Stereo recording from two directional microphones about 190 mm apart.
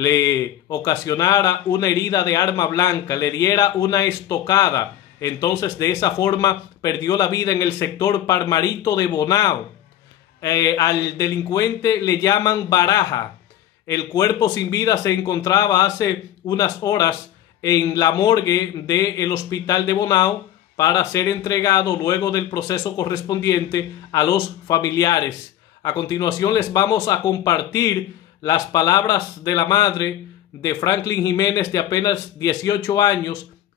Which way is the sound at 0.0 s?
20° left (ahead or behind).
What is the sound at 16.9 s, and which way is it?
A man's voice, 20° left (ahead or behind).